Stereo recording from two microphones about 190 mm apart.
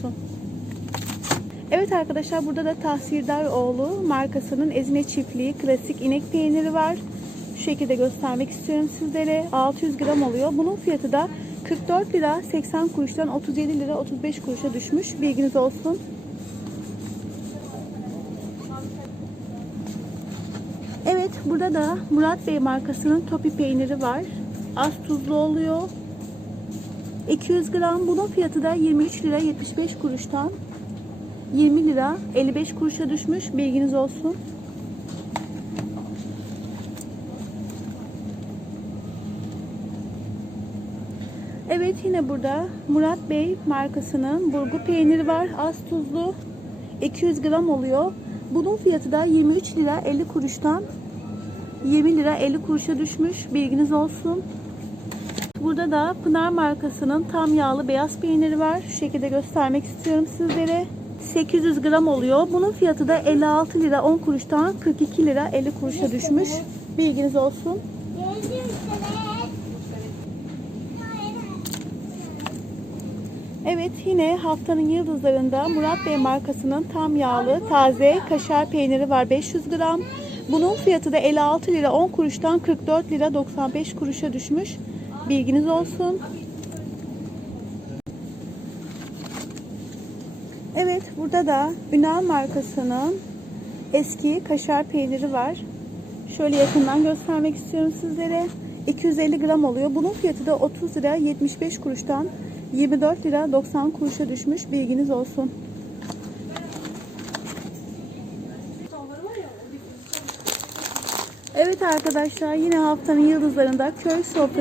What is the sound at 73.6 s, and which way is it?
A woman's voice, 5° right (ahead or behind).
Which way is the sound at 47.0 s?
5° right (ahead or behind).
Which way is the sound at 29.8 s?
30° right (ahead or behind).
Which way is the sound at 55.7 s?
Centre (ahead or behind).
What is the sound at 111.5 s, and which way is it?
Speech, 15° right (ahead or behind).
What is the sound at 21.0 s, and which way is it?
Speech, 15° right (ahead or behind).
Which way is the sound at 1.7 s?
10° right (ahead or behind).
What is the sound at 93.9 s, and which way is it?
Speech, 15° right (ahead or behind).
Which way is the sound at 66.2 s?
15° right (ahead or behind).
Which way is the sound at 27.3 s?
10° right (ahead or behind).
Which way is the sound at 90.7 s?
15° right (ahead or behind).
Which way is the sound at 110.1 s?
30° right (ahead or behind).